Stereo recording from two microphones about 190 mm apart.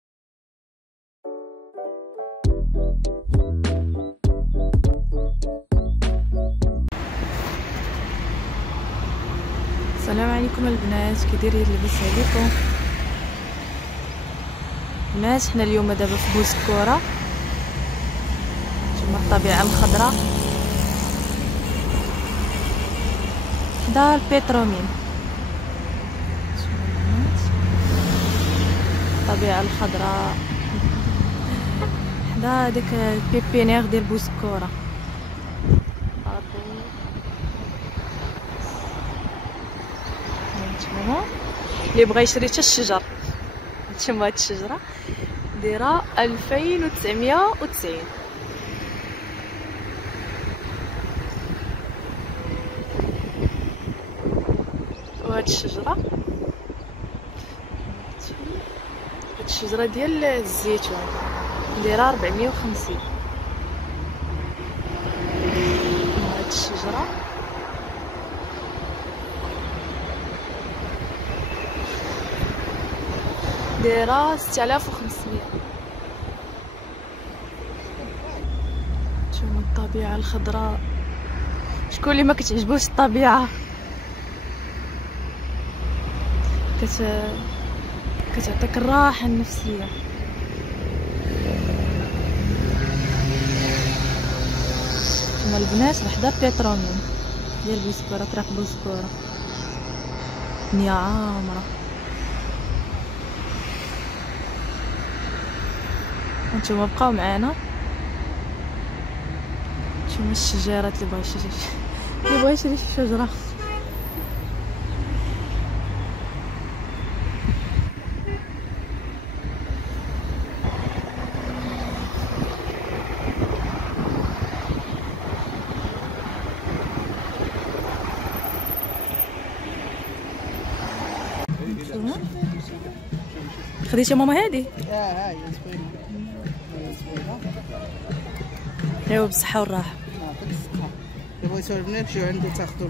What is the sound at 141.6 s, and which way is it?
Speech, 55° left (ahead or behind).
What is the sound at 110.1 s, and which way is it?
Speech, centre (ahead or behind).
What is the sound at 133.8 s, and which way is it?
A woman's voice, centre (ahead or behind).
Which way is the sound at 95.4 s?
25° left (ahead or behind).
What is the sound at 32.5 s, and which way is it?
Speech, centre (ahead or behind).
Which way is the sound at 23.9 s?
5° right (ahead or behind).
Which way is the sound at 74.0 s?
Centre (ahead or behind).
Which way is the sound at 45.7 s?
Centre (ahead or behind).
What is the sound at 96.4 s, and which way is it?
Speech, centre (ahead or behind).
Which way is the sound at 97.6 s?
35° left (ahead or behind).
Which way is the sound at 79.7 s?
Centre (ahead or behind).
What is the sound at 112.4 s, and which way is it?
A woman's voice, 15° right (ahead or behind).